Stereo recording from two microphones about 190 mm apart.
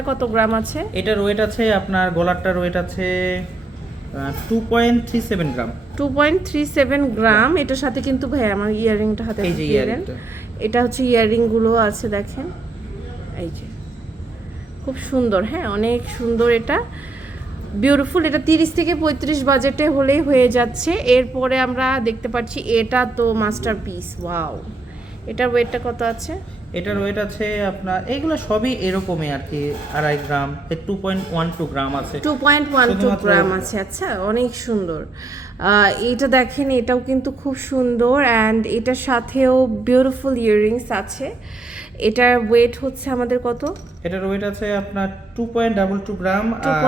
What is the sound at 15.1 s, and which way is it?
A woman's voice, 5° right (ahead or behind).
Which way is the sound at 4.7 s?
10° left (ahead or behind).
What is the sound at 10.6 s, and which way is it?
A woman's voice, 15° right (ahead or behind).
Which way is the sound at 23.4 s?
15° right (ahead or behind).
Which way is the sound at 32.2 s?
15° right (ahead or behind).